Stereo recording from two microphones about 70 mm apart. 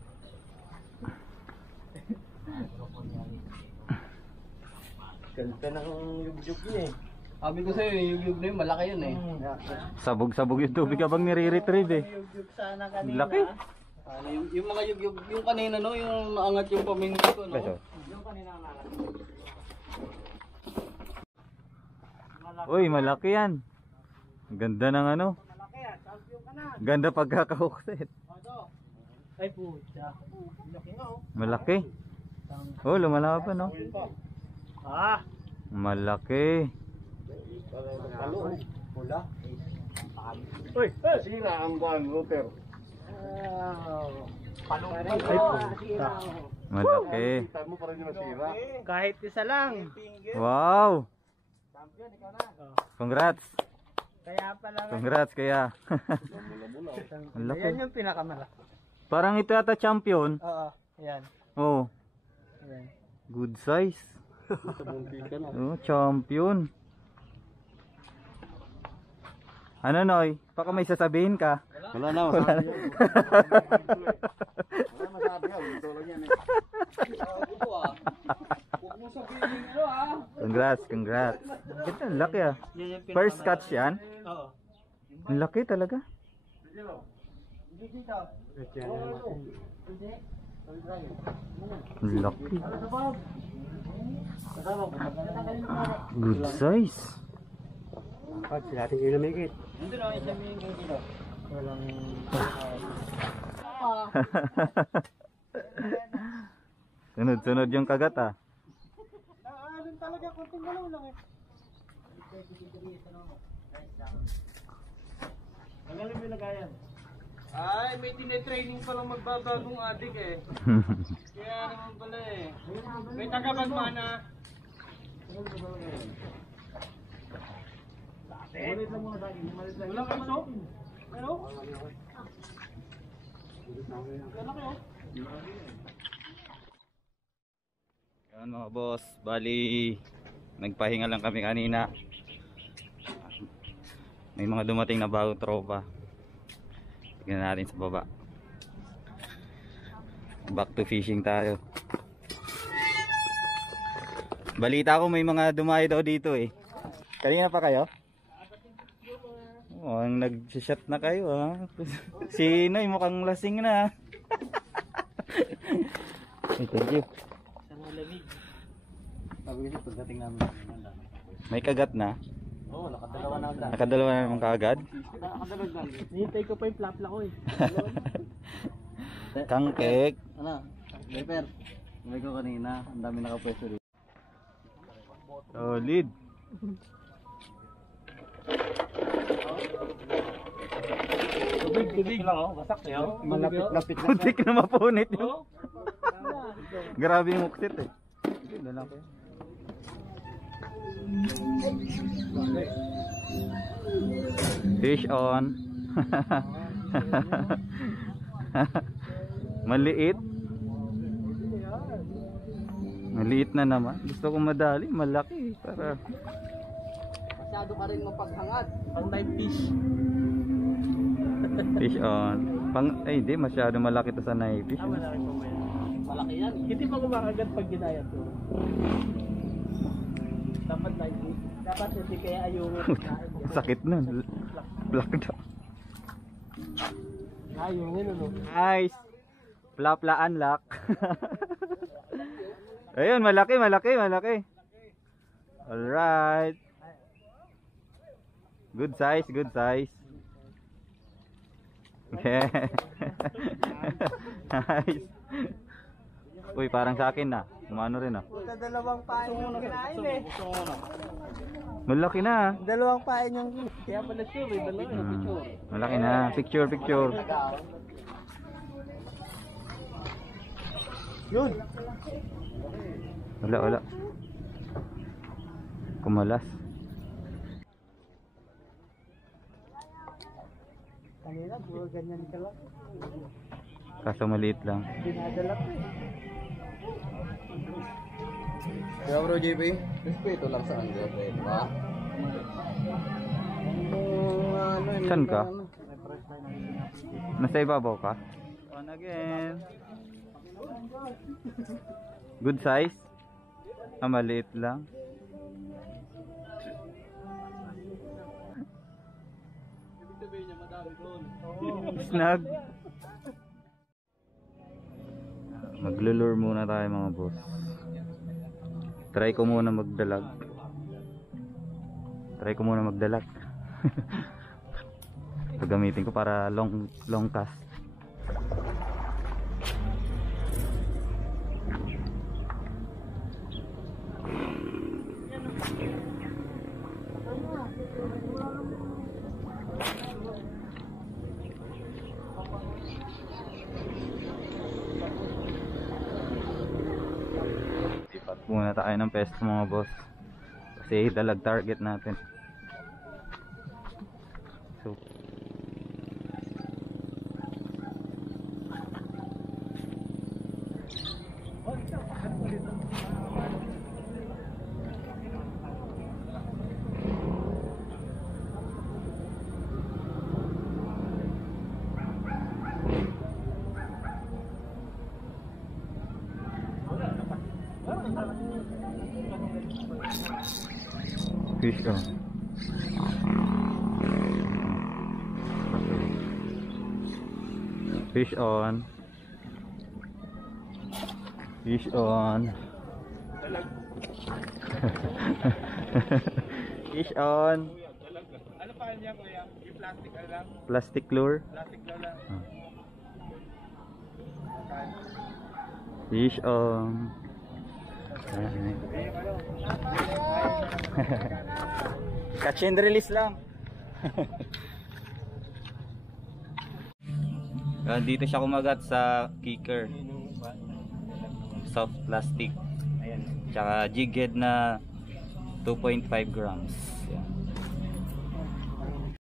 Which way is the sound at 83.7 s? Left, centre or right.
Left.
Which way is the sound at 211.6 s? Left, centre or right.
Left.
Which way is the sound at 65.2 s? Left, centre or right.
Left.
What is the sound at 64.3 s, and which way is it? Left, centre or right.
Speech, left.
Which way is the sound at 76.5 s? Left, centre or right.
Left.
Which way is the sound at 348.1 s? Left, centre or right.
Left.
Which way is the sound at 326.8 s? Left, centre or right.
Left.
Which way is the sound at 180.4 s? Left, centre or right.
Left.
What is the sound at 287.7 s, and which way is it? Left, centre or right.
Music, left.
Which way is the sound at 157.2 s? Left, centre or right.
Right.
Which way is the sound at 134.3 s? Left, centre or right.
Left.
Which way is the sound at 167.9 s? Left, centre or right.
Right.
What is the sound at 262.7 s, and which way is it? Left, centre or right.
A woman's voice, left.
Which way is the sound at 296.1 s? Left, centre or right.
Right.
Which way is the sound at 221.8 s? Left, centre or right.
Centre.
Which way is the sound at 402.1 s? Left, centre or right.
Left.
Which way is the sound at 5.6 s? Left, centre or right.
Left.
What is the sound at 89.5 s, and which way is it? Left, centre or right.
Speech, right.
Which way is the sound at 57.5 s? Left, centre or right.
Right.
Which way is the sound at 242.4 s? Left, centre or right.
Left.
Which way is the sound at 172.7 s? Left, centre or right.
Left.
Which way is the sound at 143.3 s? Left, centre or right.
Right.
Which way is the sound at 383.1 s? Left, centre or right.
Left.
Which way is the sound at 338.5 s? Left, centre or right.
Right.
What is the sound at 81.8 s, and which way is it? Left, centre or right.
Speech, left.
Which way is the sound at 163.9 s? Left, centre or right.
Centre.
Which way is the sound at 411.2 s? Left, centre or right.
Right.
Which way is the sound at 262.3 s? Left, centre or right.
Centre.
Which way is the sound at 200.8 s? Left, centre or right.
Left.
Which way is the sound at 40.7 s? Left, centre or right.
Right.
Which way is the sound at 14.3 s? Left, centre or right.
Centre.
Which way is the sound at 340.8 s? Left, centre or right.
Right.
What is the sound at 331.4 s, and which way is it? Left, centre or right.
Music, right.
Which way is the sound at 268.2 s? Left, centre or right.
Left.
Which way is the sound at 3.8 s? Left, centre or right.
Centre.